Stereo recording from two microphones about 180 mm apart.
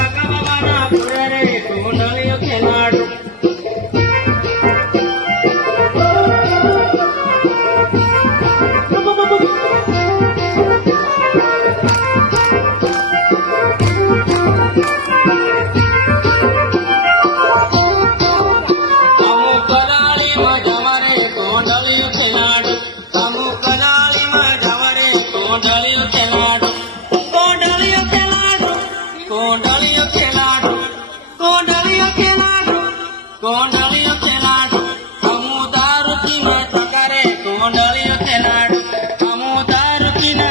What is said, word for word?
કોંડળીઓ ખેલાડો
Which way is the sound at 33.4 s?
25° right (ahead or behind).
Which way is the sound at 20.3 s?
30° right (ahead or behind).